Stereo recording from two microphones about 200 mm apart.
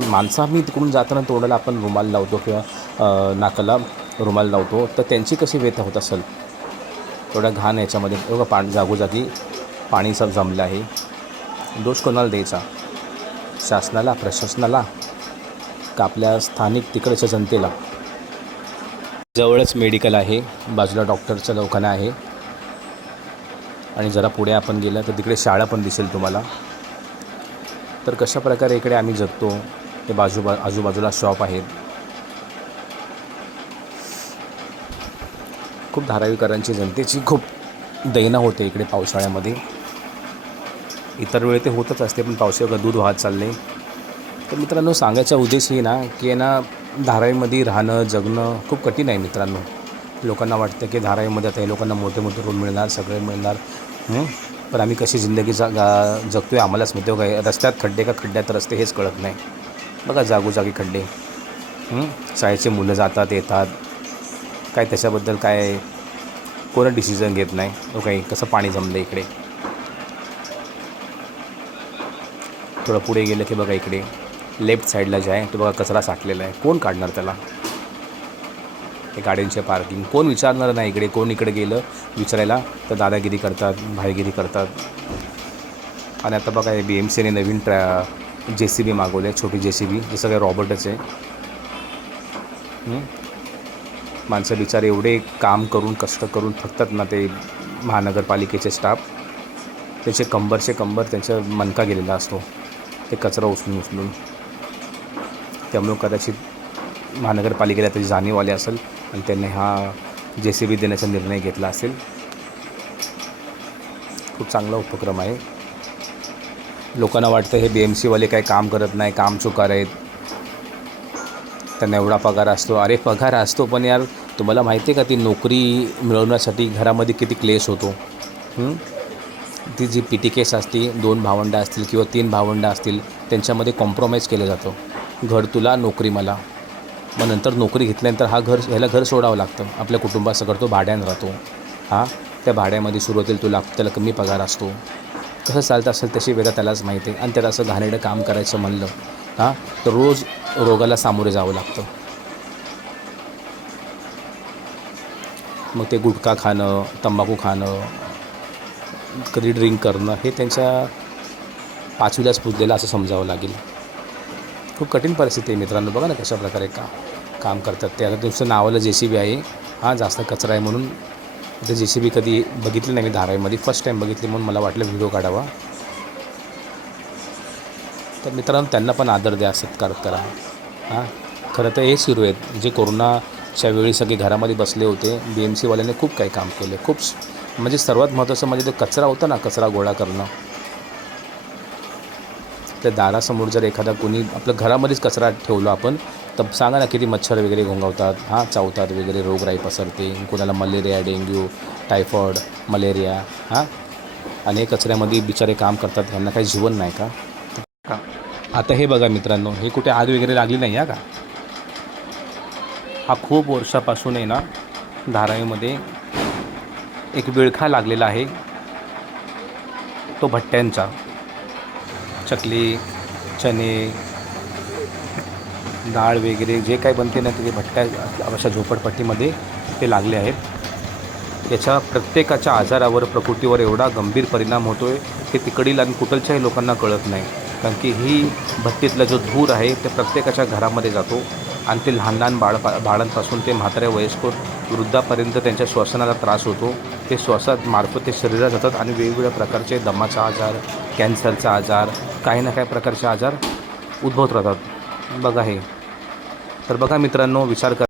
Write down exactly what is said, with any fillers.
माणसं आम्ही तिकडून जाताना तोंडाला आपण रुमाल लावतो किंवा नाकाला रुमाल लावतो, तर त्यांची कशी व्यथा होत असेल एवढ्या घाण याच्यामध्ये. एवढं पाणी जागोजागी पाणी सब जमलं आहे. दोष कोणाला द्यायचा, शासनाला, प्रशासनाला का आपल्या स्थानिक तिकडच्या जनतेला. जवळच मेडिकल आहे, बाजूला डॉक्टरचं दवाखाना आहे आणि जरा पुढे आपण गेलं तर तिकडे शाळा पण दिसेल तुम्हाला. तर कशा प्रकारे इकडे आम्ही जगतो, ते बाजू आजूबाजूला शॉप आहेत. खूप धारावीकरांची जनतेची खूप दैना होते इकडे पावसाळ्यामध्ये. इतर वेळी ते होतच असते, पण पावसाळ्यात दूध वाहत चालले. तर मित्रांनो, सांगायचा उद्देश ही ना की ना धारावीमध्ये राहणं जगणं खूप कठीण आहे मित्रांनो. लोकांना वाटतं की धारावीमध्ये आता हे लोकांना मोठे मोठे रूम मिळणार, सगळे मिळणार, पण आम्ही कशी जिंदगी जा जगतो आहे आम्हालाच माहिती. काय रस्त्यात खड्डे का खड्ड्यात रस्ते हेच कळत नाही. बघा जागोजागी खड्डे, शाळेचे मुलं जातात येतात, काय त्याच्याबद्दल काय कोण डिसिजन घेत नाही. काही कसं पाणी जमलं इकडे. थोडं पुढे गेलं की बघा इकडे लेफ्ट साईडला जे आहे तो बघा कचरा साठलेला आहे. कोण काढणार त्याला? ते गाड्यांचे पार्किंग कोण विचारणार नाही इकडे. कोण इकडे गेलं विचारायला तर दादागिरी करतात, भाईगिरी करतात. आणि आता बघा बी एम सीने नवीन ट्रॅ जे सी बी मागवले आहे, छोटी जे सी बी, जसं काय रॉबर्टच आहे. माणसं बिचारे एवढे काम करून कष्ट करून थकतात ना ते महानगरपालिकेचे स्टाफ. त्याचे कंबरचे कंबर त्यांचा मनका गेलेला असतो ते कचरा उचलून उचलून. त्यामुळे कदाचित महानगरपालिकेला त्याची जाणीव आली असेल आणि त्यांनी हा जे सी बी देण्याचा निर्णय घेतला असेल. खूप चांगला उपक्रम आहे. लोकांना वाटतं हे बी एम सीवाले काही काम करत नाही, काम चुकार आहेत, त्यांना एवढा पगार असतो. अरे पगार असतो, पण यार तुम्हाला माहिती आहे का ती नोकरी मिळवण्यासाठी घरामध्ये किती क्लेश होतो. ती जी पी टी केस असते, दोन भावंडं असतील किंवा तीन भावंडं असतील, त्यांच्यामध्ये कॉम्प्रोमाइज केलं जातं. घर तुला, नोकरी मला. मग नंतर नोकरी घेतल्यानंतर हा घर ह्याला घर सोडावं लागतं. आपल्या कुटुंबासकट तो भाड्यानं राहतो. हा त्या भाड्यामध्ये सुरू होतील तुला त्याला कमी पगार असतो. कसं चालतं असेल तशी वेदा त्यालाच माहिती आहे. आणि त्याला असं घाणेरडं काम करायचं म्हणलं हां तर रोज रोगाला सामोरे जावं लागतं. मग ते गुटखा खाणं, तंबाखू खाणं, कधी ड्रिंक करणं हे त्यांच्या पाचवीलाच पुजलेलं असं समजावं लागेल. खूप कठीण परिस्थिती आहे मित्रांनो. बघा ना कशा प्रकारे का काम करतात ते. आता तुमचं नावाला जे सी बी आहे, हां जास्त कचरा आहे म्हणून. ते जे सी बी कधी बघितली नाही मी धारावीमध्ये, फर्स्ट टाईम बघितली म्हणून मला वाटलं व्हिडिओ काढावा. तर मित्रांनो त्यांना पण आदर द्या, सत्कार करा. हां खरं तर हे सुरू आहेत जे कोरोनाच्या वेळी सगळे घरामध्ये बसले होते. बी एम सीवाल्याने खूप काही काम केले. खूप म्हणजे सर्वात महत्त्वाचं म्हणजे ते कचरा होता ना, कचरा गोळा करणं. त्या दारासमोर जर एखादा कोणी आपल्या घरामध्येच कचरा ठेवलो आपण तर सांगा ना किती मच्छर वगैरे घोंगावतात, हां चावतात वगैरे, रोगराई पसरते. कोणाला मलेरिया, डेंग्यू, टायफॉइड, मलेरिया. हां आणि हे कचऱ्यामध्ये बिचारे काम करतात, ह्यांना काही जीवन नाही का? का आता हे बघा मित्रांनो, हे कुठे आग वगैरे लागली नाही आहे का? हा खूप वर्षापासून आहे ना धारावीमध्ये एक विळखा लागलेला आहे, तो भट्ट्यांचा. चकली, चणे, डाळ वगैरे जे काही बनते ना ते भट्ट्या अशा झोपडपट्टीमध्ये ते लागले आहेत. याच्या प्रत्येकाच्या आजारावर, प्रकृतीवर एवढा गंभीर परिणाम होतो आहे की तिकडील आणि कुठलच्याही लोकांना कळत नाही. कारण की ही भट्टीतला जो धूर आहे ते प्रत्येकाच्या घरामध्ये जातो आणि ते लहान लहान बाळ बाळांपासून ते म्हाताऱ्या वयस्कर वृद्धापर्यंत त्यांच्या श्वसनाला त्रास होतो. ते श्वासामार्फत ते शरीरात जातात आणि वेगवेगळ्या प्रकारचे दमाचा आजार, कॅन्सरचा आजार, काही ना काही प्रकारचे आजार उद्भवत राहतात. बघा हे तर बघा मित्रांनो, विचार करा.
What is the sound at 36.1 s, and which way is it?
Speech, 20° right (ahead or behind).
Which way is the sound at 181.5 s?
25° right (ahead or behind).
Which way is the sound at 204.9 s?
30° right (ahead or behind).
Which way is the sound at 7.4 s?
20° right (ahead or behind).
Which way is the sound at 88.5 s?
5° left (ahead or behind).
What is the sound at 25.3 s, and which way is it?
Speech, 15° right (ahead or behind).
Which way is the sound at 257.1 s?
15° right (ahead or behind).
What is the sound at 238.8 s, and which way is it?
Speech, 5° right (ahead or behind).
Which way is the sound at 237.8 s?
40° right (ahead or behind).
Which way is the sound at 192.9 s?
25° right (ahead or behind).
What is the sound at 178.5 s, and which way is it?
Speech, 25° right (ahead or behind).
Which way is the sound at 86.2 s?
5° right (ahead or behind).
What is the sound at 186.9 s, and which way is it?
Speech, 25° right (ahead or behind).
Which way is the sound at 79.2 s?
Centre (ahead or behind).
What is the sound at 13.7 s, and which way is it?
Speech, 20° right (ahead or behind).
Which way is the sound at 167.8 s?
Centre (ahead or behind).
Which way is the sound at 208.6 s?
35° right (ahead or behind).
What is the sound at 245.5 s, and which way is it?
Speech, 10° right (ahead or behind).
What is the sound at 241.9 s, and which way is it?
Speech, 5° right (ahead or behind).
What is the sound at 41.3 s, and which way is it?
Speech, centre (ahead or behind).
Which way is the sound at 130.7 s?
20° right (ahead or behind).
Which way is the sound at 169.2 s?
25° right (ahead or behind).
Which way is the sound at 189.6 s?
20° right (ahead or behind).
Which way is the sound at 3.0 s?
25° right (ahead or behind).